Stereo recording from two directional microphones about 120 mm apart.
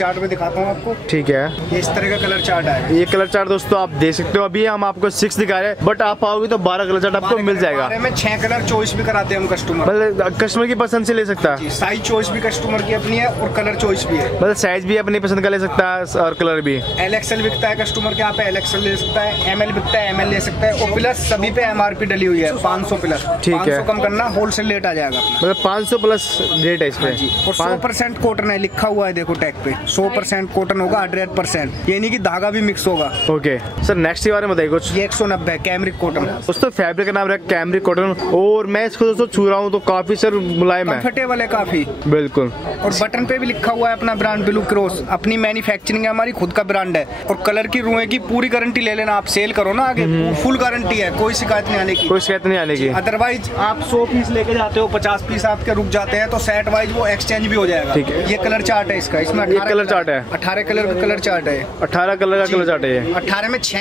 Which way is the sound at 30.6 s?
20° left (ahead or behind).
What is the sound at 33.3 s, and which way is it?
Speech, 5° left (ahead or behind).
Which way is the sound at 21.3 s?
10° left (ahead or behind).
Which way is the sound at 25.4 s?
Centre (ahead or behind).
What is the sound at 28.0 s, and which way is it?
Speech, 20° left (ahead or behind).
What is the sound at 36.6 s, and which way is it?
Speech, 10° right (ahead or behind).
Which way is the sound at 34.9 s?
10° left (ahead or behind).